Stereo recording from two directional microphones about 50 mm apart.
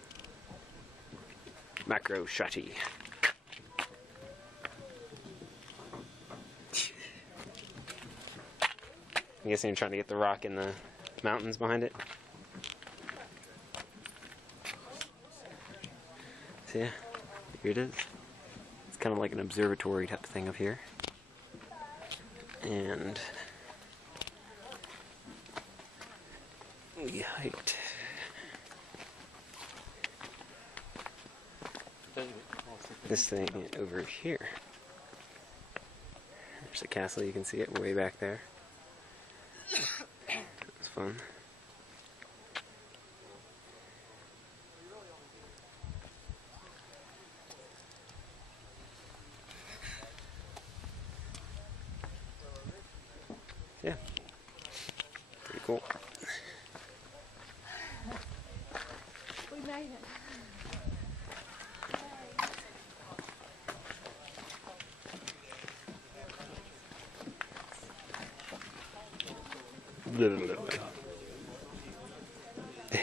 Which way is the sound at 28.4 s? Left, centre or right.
Centre.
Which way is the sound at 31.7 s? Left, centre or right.
Left.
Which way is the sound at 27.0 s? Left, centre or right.
Right.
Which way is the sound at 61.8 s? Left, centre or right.
Centre.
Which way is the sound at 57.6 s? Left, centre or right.
Left.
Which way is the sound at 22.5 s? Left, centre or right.
Right.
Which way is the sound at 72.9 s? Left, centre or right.
Right.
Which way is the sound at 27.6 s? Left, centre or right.
Right.